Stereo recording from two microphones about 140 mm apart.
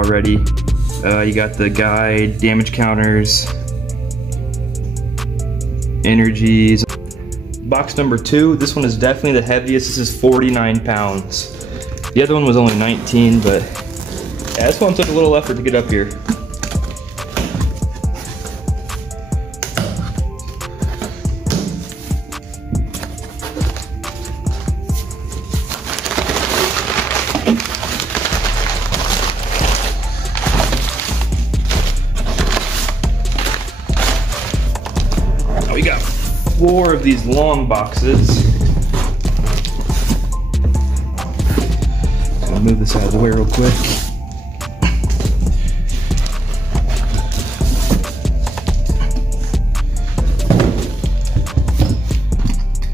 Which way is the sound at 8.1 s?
45° left (ahead or behind).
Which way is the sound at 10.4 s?
50° left (ahead or behind).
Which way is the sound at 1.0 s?
90° left.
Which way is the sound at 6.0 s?
90° left.